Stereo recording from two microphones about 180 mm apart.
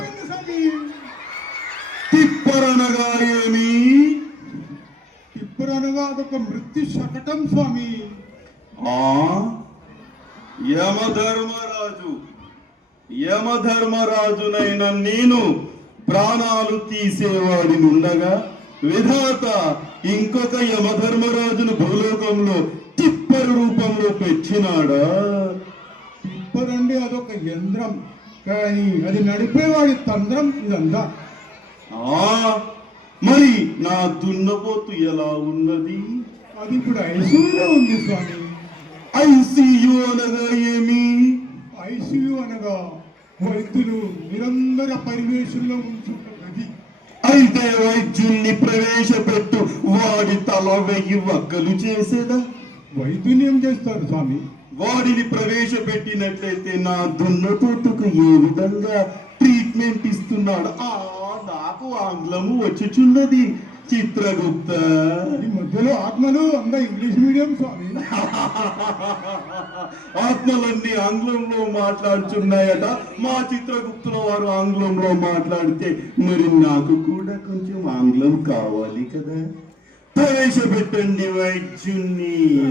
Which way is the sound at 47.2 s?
60° right (ahead or behind).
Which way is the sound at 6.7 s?
65° right (ahead or behind).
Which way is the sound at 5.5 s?
65° right (ahead or behind).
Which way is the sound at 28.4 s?
60° right (ahead or behind).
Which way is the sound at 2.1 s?
65° right (ahead or behind).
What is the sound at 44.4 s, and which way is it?
A man's voice, 60° right (ahead or behind).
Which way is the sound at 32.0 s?
60° right (ahead or behind).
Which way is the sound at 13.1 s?
60° right (ahead or behind).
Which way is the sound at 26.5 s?
60° right (ahead or behind).